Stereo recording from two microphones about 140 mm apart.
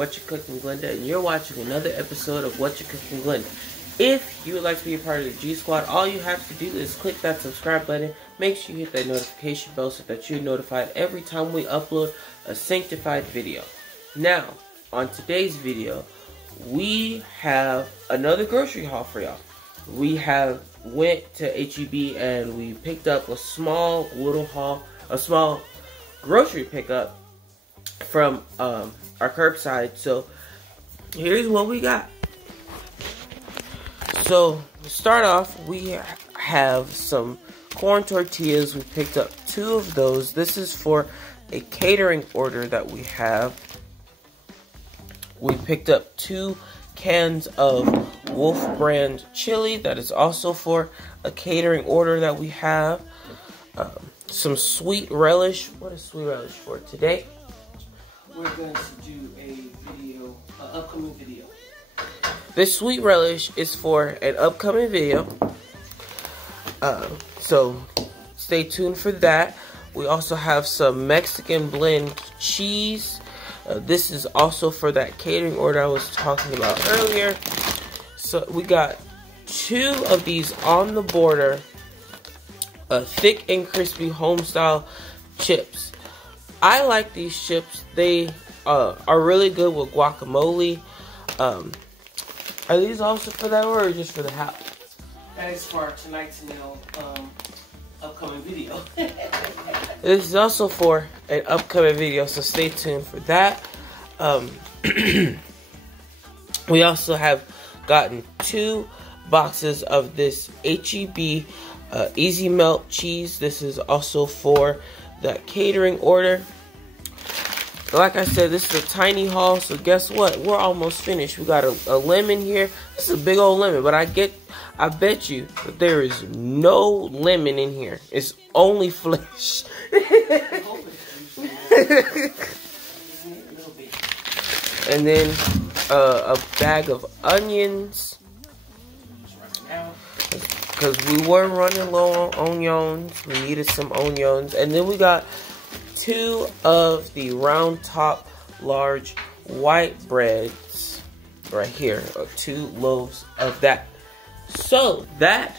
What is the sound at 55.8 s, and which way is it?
Speech, 20° left (ahead or behind).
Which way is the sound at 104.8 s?
10° right (ahead or behind).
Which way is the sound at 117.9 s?
10° right (ahead or behind).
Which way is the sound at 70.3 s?
Centre (ahead or behind).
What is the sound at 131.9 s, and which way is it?
Speech, 5° right (ahead or behind).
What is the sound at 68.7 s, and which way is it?
Speech, 10° right (ahead or behind).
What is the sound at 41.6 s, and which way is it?
Speech, 15° right (ahead or behind).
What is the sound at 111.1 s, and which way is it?
Speech, 5° right (ahead or behind).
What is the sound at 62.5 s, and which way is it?
Speech, 5° right (ahead or behind).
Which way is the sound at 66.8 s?
25° right (ahead or behind).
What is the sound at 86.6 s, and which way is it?
Speech, 10° right (ahead or behind).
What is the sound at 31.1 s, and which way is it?
Speech, 15° right (ahead or behind).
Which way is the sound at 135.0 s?
5° left (ahead or behind).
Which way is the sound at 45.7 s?
Centre (ahead or behind).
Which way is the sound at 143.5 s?
20° right (ahead or behind).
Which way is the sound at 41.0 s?
5° right (ahead or behind).